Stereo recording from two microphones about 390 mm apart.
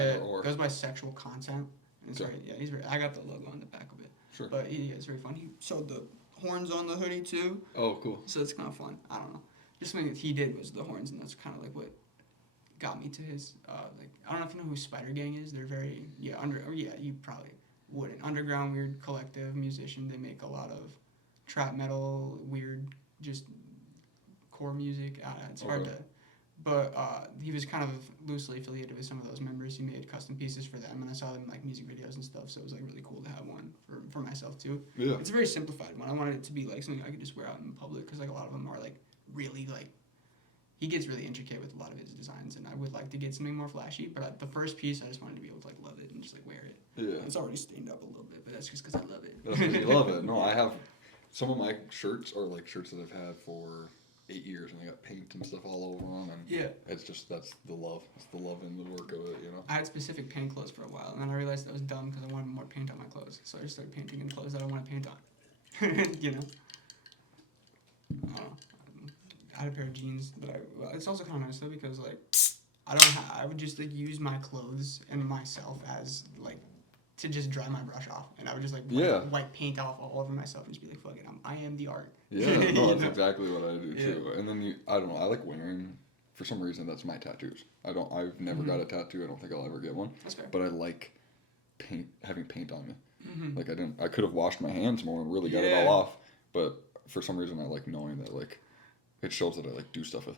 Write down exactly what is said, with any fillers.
or does my sexual content. It's okay. Very, yeah, he's very, I got the logo on the back of it. Sure. But he is very fun. He showed the horns on the hoodie too. Oh, cool. So it's kind of fun. I don't know. Just something that he did was the horns, and that's kind of like what got me to his. Uh, like I don't know if you know who Spider Gang is. They're very yeah under or yeah you probably wouldn't. Underground weird collective musician. They make a lot of trap metal, weird just core music. Uh, it's hard okay. to. But uh, he was kind of loosely affiliated with some of those members. He made custom pieces for them, and I saw them in, like, music videos and stuff, so it was, like, really cool to have one for, for myself, too. Yeah. It's a very simplified one. I wanted it to be, like, something I could just wear out in public, because, like, a lot of them are, like, really, like, he gets really intricate with a lot of his designs, and I would like to get something more flashy, but I, the first piece, I just wanted to be able to, like, love it and just, like, wear it. Yeah. It's already stained up a little bit, but that's just because I love it. That's because you love it. No, I have, some of my shirts are, like, shirts that I've had for eight years, and I got paint and stuff all over them, and yeah, it's just, that's the love. It's the love in the work of it, you know? I had specific paint clothes for a while, and then I realized that was dumb because I wanted more paint on my clothes, so I just started painting in clothes that I want to paint on. You know? I don't know. I had a pair of jeans that I, well, it's also kind of nice though, because, like, I don't have, I would just, like, use my clothes and myself as, like, to just dry my brush off, and I would just, like, yeah. wipe, wipe paint off all over myself and just be like, fuck it, I'm, I am the art. Yeah, no, that's know? exactly what I do, too. Yeah. And then, you, I don't know, I like wearing, for some reason, that's my tattoos. I don't, I've never mm-hmm. got a tattoo, I don't think I'll ever get one. That's fair. But I like paint, having paint on me. Mm-hmm. Like, I didn't, I could have washed my hands more and really got yeah. it all off, but for some reason, I like knowing that, like, it shows that I, like, do stuff with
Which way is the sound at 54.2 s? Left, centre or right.
Left.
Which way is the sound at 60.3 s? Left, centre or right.
Right.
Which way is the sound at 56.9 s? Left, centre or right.
Left.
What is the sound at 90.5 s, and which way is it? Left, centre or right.
Speech, left.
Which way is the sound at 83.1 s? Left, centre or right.
Left.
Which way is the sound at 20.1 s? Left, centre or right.
Right.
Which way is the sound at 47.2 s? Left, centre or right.
Right.